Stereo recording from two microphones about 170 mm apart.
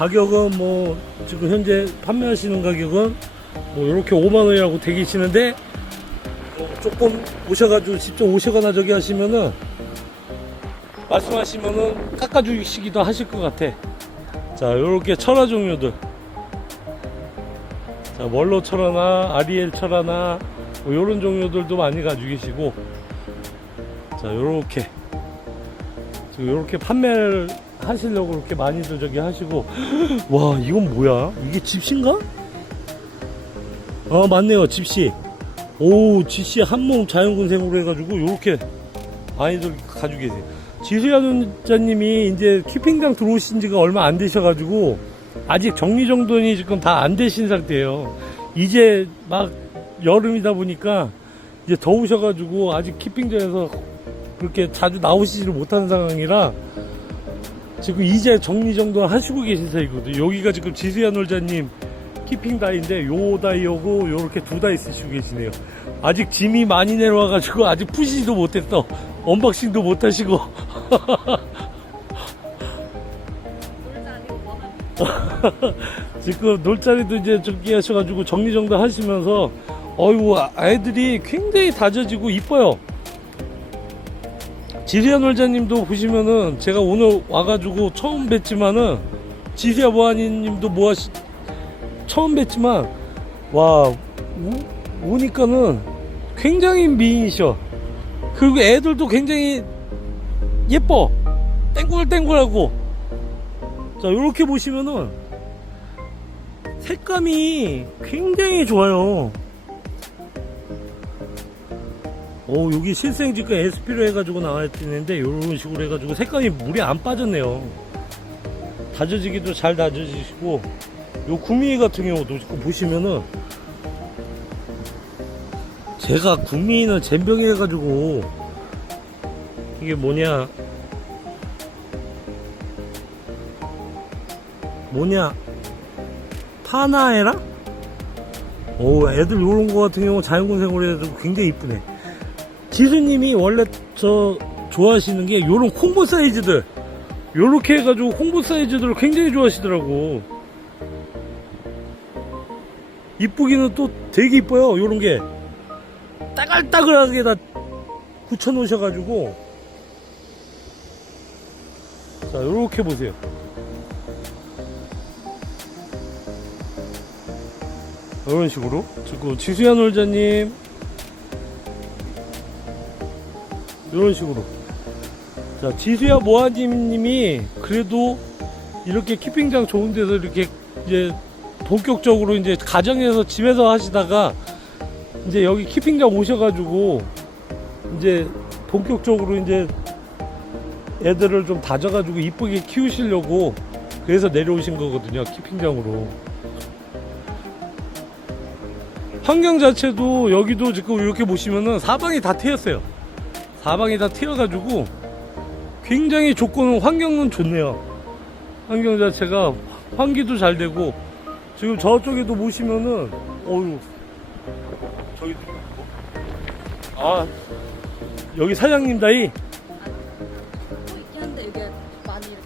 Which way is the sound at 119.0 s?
5° right (ahead or behind).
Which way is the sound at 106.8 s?
5° right (ahead or behind).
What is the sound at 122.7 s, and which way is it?
Speech, 20° right (ahead or behind).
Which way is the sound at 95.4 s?
10° right (ahead or behind).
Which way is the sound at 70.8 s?
5° left (ahead or behind).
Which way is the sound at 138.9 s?
15° right (ahead or behind).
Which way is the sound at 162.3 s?
15° left (ahead or behind).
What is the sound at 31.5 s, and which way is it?
Speech, 20° right (ahead or behind).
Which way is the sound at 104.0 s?
10° right (ahead or behind).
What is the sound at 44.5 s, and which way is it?
A man's voice, 15° right (ahead or behind).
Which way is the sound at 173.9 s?
10° left (ahead or behind).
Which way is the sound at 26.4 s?
5° left (ahead or behind).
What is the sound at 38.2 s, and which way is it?
Speech, centre (ahead or behind).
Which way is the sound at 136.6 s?
15° right (ahead or behind).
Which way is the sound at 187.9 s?
5° right (ahead or behind).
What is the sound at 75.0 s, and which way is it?
Speech, 10° left (ahead or behind).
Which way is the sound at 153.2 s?
15° right (ahead or behind).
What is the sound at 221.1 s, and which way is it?
Music, 25° left (ahead or behind).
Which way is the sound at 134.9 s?
20° right (ahead or behind).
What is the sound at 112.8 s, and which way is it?
Speech, 15° right (ahead or behind).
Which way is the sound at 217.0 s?
10° left (ahead or behind).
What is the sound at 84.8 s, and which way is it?
A man's voice, centre (ahead or behind).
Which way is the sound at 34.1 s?
25° right (ahead or behind).